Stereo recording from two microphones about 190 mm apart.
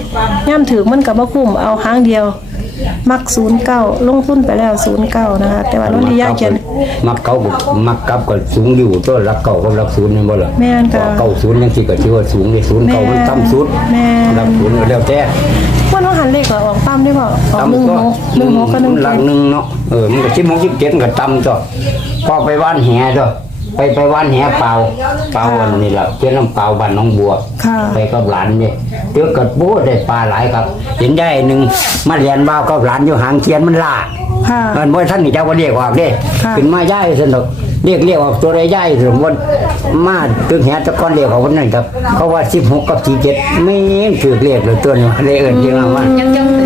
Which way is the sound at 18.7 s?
15° left (ahead or behind).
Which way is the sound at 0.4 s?
Centre (ahead or behind).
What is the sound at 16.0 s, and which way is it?
Speech, 15° left (ahead or behind).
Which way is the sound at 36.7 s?
20° right (ahead or behind).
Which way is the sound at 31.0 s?
Centre (ahead or behind).